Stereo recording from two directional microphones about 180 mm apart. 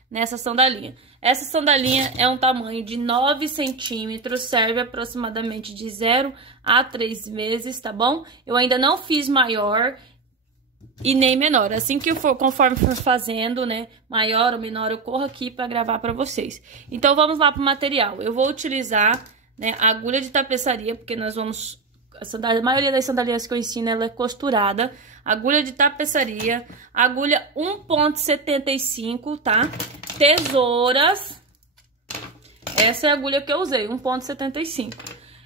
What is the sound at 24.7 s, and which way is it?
A woman's voice, 40° right (ahead or behind).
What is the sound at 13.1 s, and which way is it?
A woman's voice, 30° right (ahead or behind).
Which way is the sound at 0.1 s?
40° right (ahead or behind).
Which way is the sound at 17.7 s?
30° right (ahead or behind).